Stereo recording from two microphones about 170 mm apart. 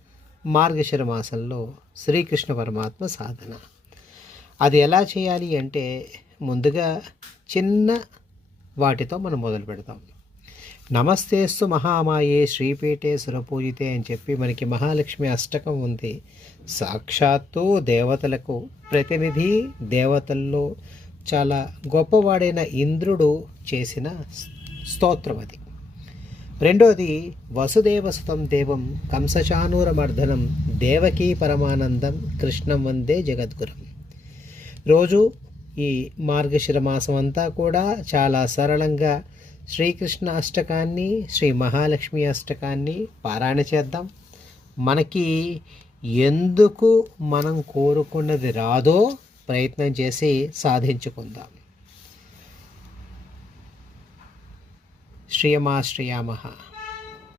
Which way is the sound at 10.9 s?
50° right (ahead or behind).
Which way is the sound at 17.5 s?
50° right (ahead or behind).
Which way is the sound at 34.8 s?
50° right (ahead or behind).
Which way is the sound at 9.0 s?
45° right (ahead or behind).